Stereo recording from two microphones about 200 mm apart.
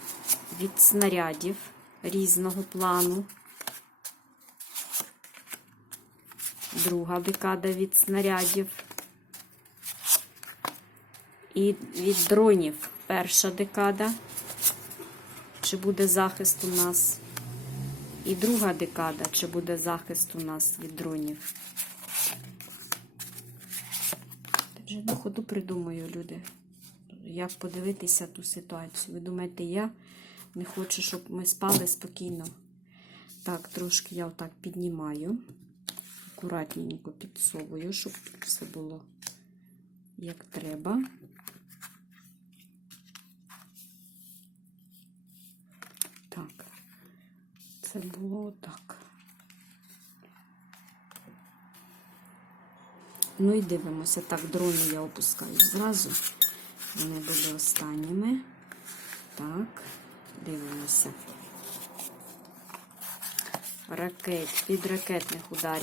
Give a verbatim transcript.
від снарядів різного плану. Друга декада від снарядів. І від дронів перша декада. Чи буде захист у нас? І друга декада, чи буде захист у нас від дронів? Вже на ходу придумаю, люди, як подивитися ту ситуацію. Ви думаєте, я не хочу, щоб ми спали спокійно? Так, трошки я отак піднімаю. Акуратненько підсовую, щоб все було як треба. Так, це було отак. Ну і дивимося. Так, дрони я опускаю зразу. Вони були останніми. Так, дивимося. Ракет, від ракетних ударів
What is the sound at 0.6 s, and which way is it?
Speech, centre (ahead or behind).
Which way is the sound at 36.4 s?
20° right (ahead or behind).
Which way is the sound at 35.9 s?
20° right (ahead or behind).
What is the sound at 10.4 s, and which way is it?
Chopping, 15° left (ahead or behind).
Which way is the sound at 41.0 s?
5° left (ahead or behind).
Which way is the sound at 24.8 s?
10° right (ahead or behind).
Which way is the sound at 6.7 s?
Centre (ahead or behind).